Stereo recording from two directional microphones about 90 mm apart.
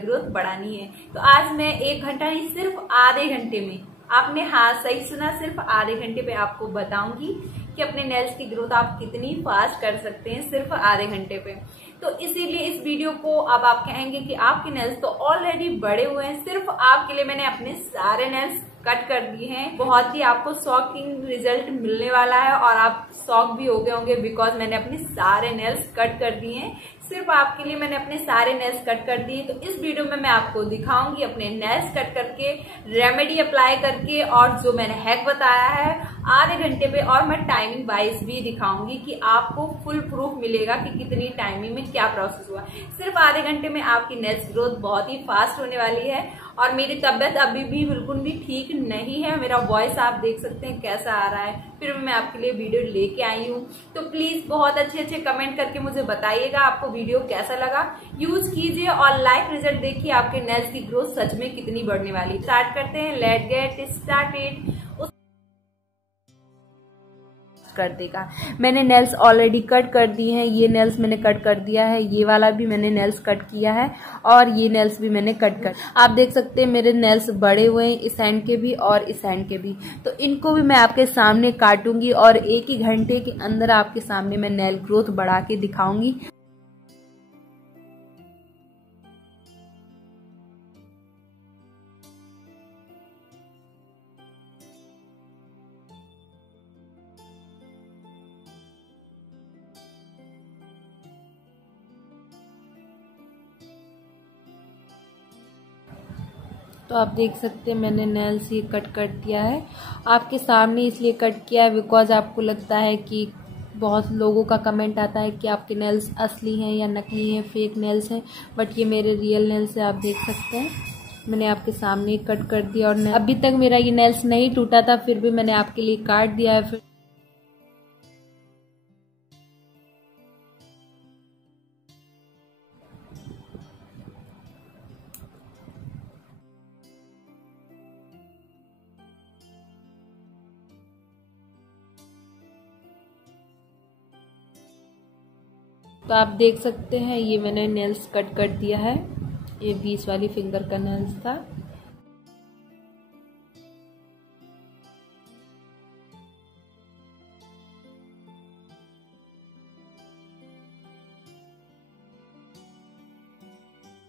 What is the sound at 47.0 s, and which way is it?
A woman's voice, 20° right (ahead or behind).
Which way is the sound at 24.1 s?
20° right (ahead or behind).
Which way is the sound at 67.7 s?
30° left (ahead or behind).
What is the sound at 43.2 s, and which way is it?
A woman's voice, 15° right (ahead or behind).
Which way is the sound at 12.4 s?
20° right (ahead or behind).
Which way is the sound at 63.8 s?
20° right (ahead or behind).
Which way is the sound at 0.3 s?
15° right (ahead or behind).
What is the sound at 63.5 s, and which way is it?
A woman's voice, 5° right (ahead or behind).